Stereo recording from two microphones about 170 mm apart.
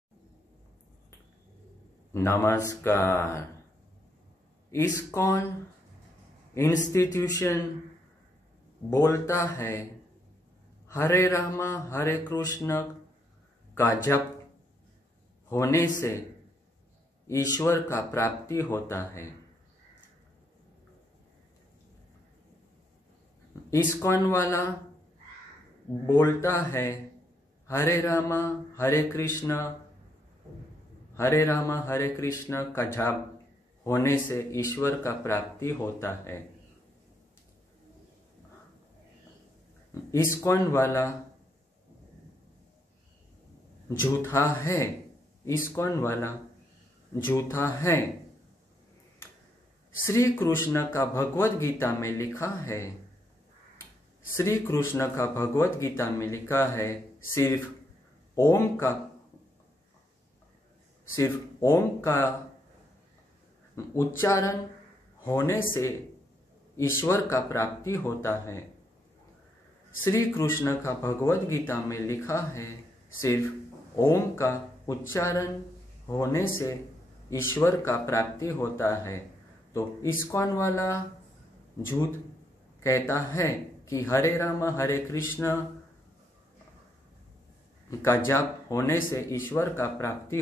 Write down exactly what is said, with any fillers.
नमस्कार। ISKCON institution बोलता है हरे रामा हरे कृष्ण का जप होने से ईश्वर का प्राप्ति होता है। इस्कॉन वाला बोलता है हरे रामा हरे कृष्ण हरे रामा हरे कृष्ण का जाप होने से ईश्वर का प्राप्ति होता है। इस्कॉन वाला झूठा है। इस्कॉन वाला झूठा है। श्री कृष्ण का भगवत गीता में लिखा है श्री कृष्ण का भगवत गीता में लिखा है सिर्फ ओम का सिर्फ ओम का उच्चारण होने से ईश्वर का प्राप्ति होता है। श्री कृष्ण का भगवत गीता में लिखा है सिर्फ ओम का उच्चारण होने से ईश्वर का प्राप्ति होता है। तो इस्कॉन वाला झूठ कहता है कि हरे राम हरे कृष्ण का जाप होने से ईश्वर का प्राप्ति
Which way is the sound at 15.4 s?
15° left (ahead or behind).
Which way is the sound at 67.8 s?
15° left (ahead or behind).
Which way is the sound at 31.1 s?
15° left (ahead or behind).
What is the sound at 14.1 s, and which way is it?
Speech, 15° left (ahead or behind).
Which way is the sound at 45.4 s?
15° left (ahead or behind).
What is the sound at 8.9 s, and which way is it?
Speech, 20° left (ahead or behind).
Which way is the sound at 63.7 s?
15° left (ahead or behind).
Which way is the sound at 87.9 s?
15° left (ahead or behind).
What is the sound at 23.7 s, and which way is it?
Speech, 15° left (ahead or behind).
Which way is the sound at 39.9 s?
15° left (ahead or behind).